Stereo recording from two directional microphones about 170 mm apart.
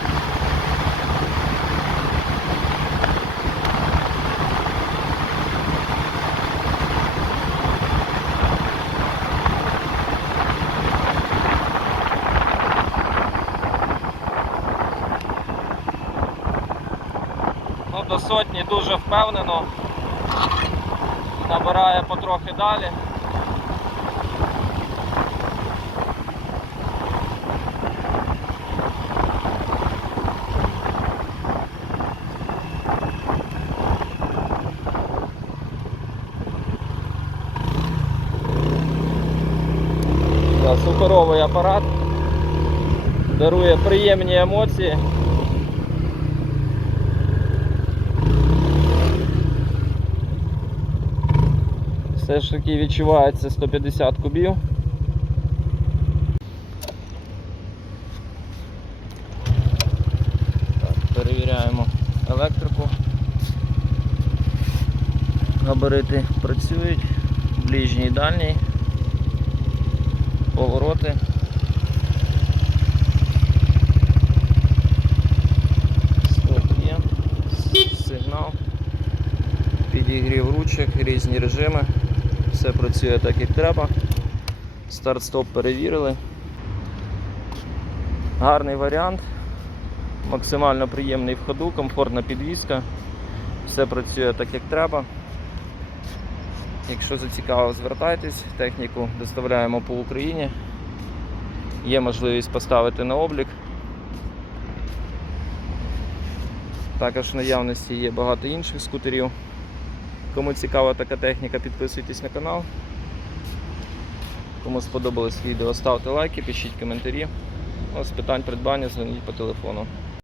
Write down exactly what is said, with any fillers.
До сотні дуже впевнено, набирає потрохи далі. Суперовий апарат, дарує приємні емоції. Все ж таки відчувається сто п'ятдесят кубів. Так, перевіряємо електрику. Габарити працюють, ближній і дальній, повороти. Стоп є, сигнал, підігрів ручок, різні режими. Все працює так, як треба. Старт-стоп перевірили. Гарний варіант. Максимально приємний в ходу, комфортна підвізка. Все працює так, як треба. Якщо зацікавило, звертайтесь. Техніку доставляємо по Україні. Є можливість поставити на облік. Також в наявності є багато інших скутерів. Кому цікава така техніка, підписуйтесь на канал. Кому сподобалось відео, ставте лайки, пишіть коментарі. З питань придбання дзвоніть по телефону.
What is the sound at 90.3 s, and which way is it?
Speech, 10° left (ahead or behind).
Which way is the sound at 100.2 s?
5° left (ahead or behind).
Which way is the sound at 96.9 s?
10° left (ahead or behind).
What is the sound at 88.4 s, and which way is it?
Speech, 15° left (ahead or behind).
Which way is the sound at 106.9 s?
15° left (ahead or behind).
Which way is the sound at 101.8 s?
5° left (ahead or behind).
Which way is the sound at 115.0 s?
20° left (ahead or behind).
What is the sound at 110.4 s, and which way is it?
Speech, 15° left (ahead or behind).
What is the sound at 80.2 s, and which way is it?
Speech, 15° left (ahead or behind).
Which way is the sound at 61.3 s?
30° left (ahead or behind).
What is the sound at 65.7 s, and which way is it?
Speech, 10° left (ahead or behind).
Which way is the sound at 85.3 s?
20° left (ahead or behind).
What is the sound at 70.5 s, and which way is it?
Speech, 5° left (ahead or behind).